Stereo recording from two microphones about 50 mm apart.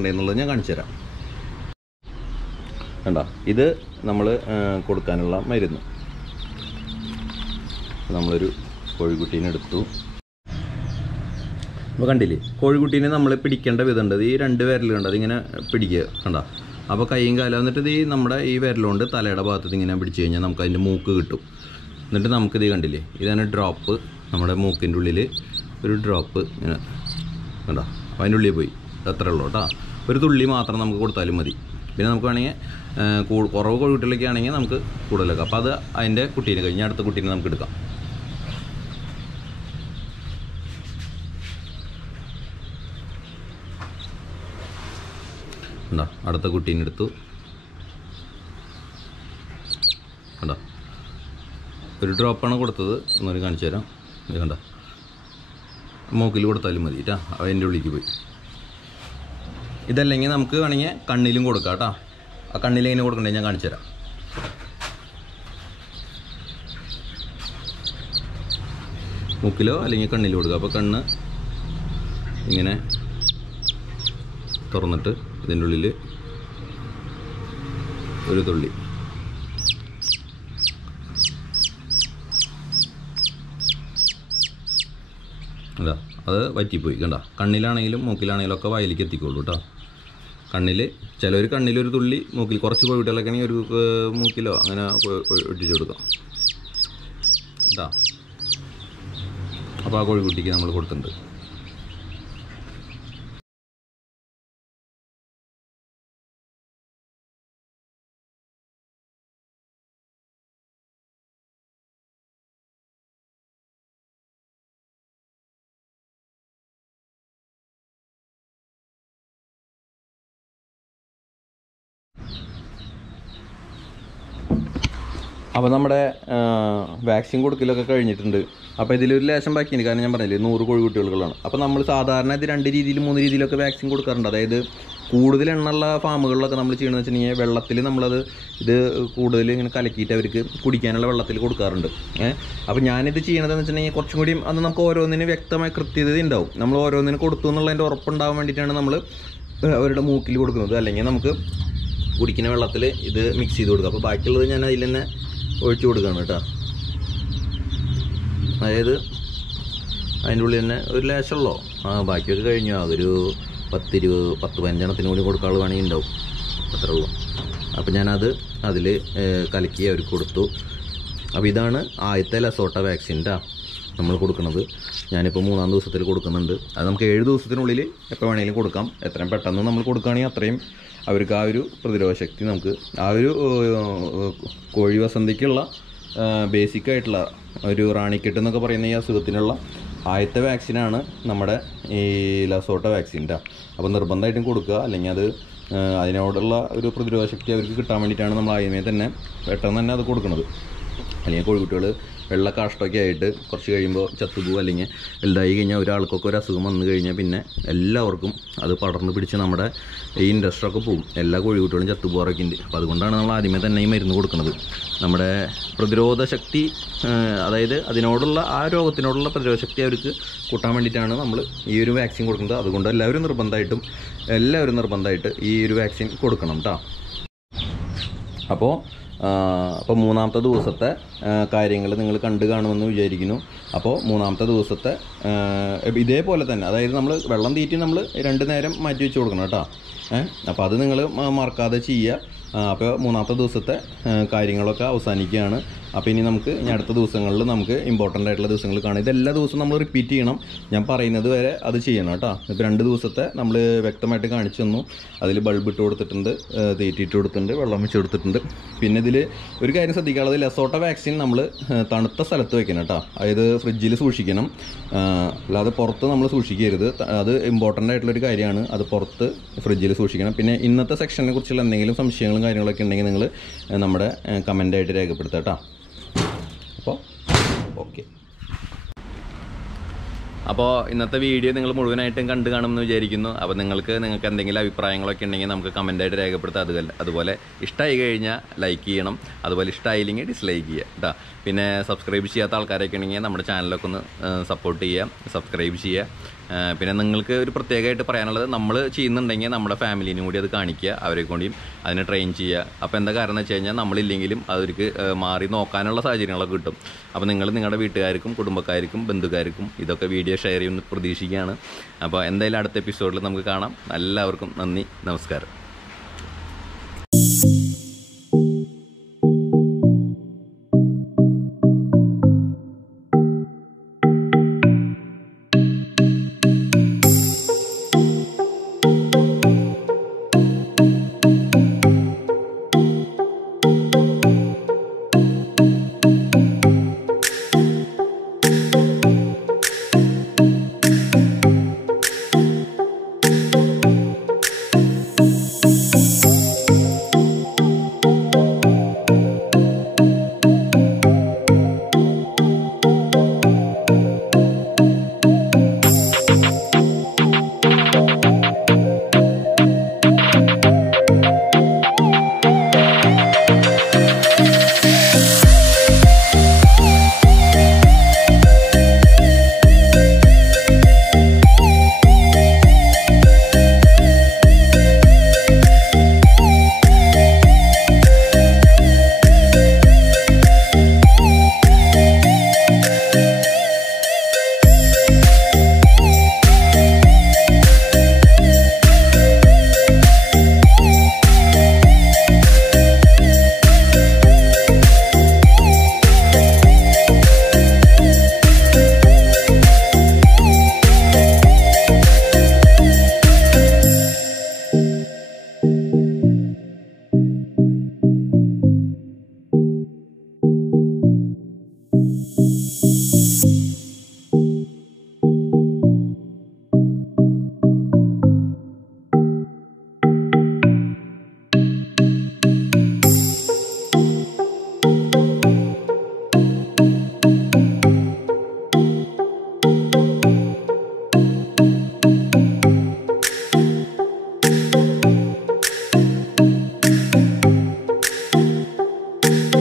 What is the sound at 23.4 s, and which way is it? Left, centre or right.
Speech, right.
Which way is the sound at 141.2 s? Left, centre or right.
Centre.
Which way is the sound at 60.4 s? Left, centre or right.
Right.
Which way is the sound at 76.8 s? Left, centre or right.
Centre.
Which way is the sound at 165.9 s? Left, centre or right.
Centre.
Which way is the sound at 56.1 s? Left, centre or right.
Right.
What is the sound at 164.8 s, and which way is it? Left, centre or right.
Speech, centre.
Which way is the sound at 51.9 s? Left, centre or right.
Right.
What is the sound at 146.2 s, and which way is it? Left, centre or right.
Speech, centre.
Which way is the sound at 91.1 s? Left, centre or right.
Right.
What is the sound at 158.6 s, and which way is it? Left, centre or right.
Speech, right.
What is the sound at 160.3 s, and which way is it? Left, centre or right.
Speech, right.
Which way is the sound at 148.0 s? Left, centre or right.
Centre.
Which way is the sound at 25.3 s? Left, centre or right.
Right.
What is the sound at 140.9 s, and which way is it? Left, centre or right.
Speech, centre.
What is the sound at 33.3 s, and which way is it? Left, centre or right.
Speech, right.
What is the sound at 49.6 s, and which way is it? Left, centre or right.
Bird, right.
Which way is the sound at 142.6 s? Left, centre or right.
Centre.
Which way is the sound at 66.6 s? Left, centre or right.
Centre.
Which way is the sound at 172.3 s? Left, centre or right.
Right.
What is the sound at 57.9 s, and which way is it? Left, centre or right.
Speech, centre.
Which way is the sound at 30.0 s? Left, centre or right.
Right.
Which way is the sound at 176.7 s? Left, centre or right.
Right.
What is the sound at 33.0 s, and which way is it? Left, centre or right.
Speech, right.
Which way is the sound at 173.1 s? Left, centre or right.
Centre.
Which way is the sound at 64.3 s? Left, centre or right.
Centre.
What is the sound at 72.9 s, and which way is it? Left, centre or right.
Chicken, right.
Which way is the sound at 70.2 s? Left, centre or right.
Right.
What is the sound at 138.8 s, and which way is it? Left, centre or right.
Speech, centre.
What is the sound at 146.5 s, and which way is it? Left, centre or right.
Speech, centre.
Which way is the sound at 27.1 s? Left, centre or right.
Right.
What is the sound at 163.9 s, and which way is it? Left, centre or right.
Speech, right.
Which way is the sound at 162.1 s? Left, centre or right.
Centre.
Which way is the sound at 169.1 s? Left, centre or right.
Right.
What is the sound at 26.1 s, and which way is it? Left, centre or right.
Speech, right.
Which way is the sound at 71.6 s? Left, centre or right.
Centre.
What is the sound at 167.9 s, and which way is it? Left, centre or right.
Speech, right.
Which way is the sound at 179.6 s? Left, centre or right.
Centre.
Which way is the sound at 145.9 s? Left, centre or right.
Left.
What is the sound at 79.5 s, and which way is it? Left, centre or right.
Chicken, right.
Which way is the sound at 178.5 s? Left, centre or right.
Centre.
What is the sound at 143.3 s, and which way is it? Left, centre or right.
Speech, centre.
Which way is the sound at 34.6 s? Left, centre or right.
Right.